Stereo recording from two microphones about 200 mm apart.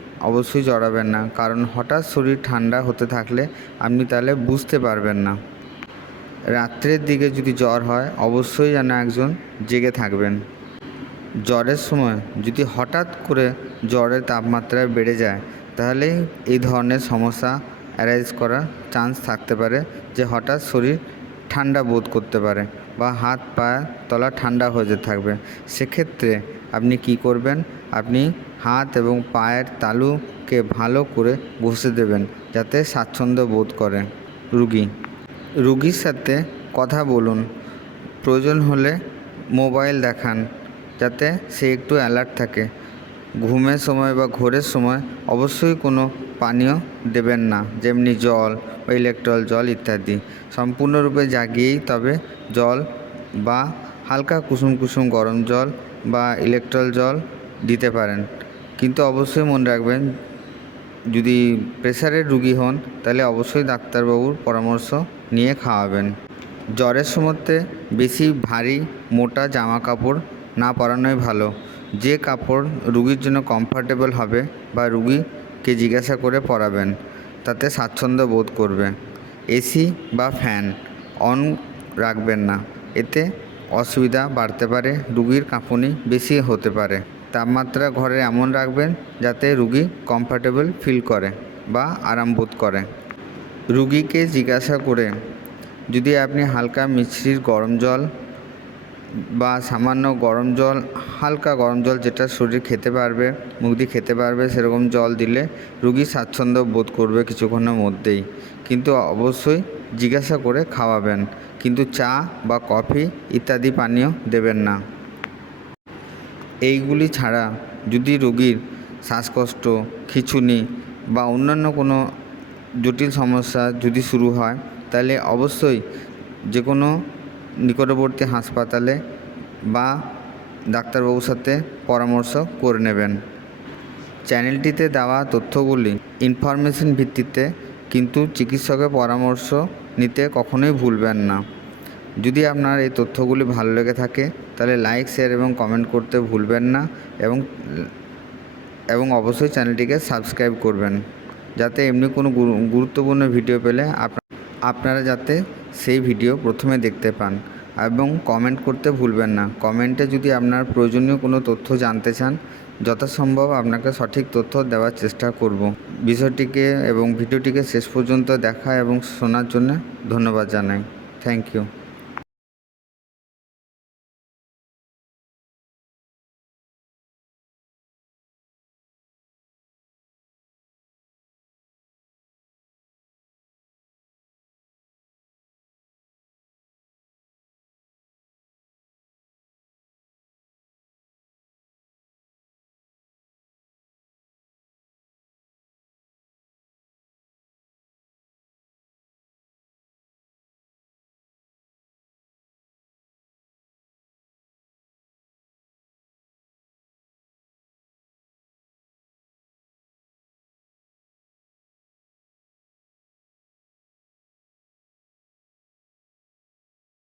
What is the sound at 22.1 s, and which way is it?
Speech, 50° right (ahead or behind).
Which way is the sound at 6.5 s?
45° right (ahead or behind).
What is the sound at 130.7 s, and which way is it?
Speech, 45° right (ahead or behind).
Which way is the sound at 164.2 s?
45° right (ahead or behind).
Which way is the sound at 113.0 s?
50° right (ahead or behind).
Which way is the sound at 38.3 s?
50° right (ahead or behind).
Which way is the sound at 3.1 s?
45° right (ahead or behind).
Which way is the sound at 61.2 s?
45° right (ahead or behind).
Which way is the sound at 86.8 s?
45° right (ahead or behind).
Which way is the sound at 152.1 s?
50° right (ahead or behind).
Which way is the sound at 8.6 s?
50° right (ahead or behind).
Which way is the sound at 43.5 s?
50° right (ahead or behind).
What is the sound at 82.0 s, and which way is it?
Speech, 45° right (ahead or behind).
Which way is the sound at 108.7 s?
50° right (ahead or behind).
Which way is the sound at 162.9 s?
90° right.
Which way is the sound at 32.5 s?
45° right (ahead or behind).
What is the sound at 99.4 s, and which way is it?
Speech, 45° right (ahead or behind).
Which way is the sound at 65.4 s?
45° right (ahead or behind).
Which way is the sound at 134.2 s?
50° right (ahead or behind).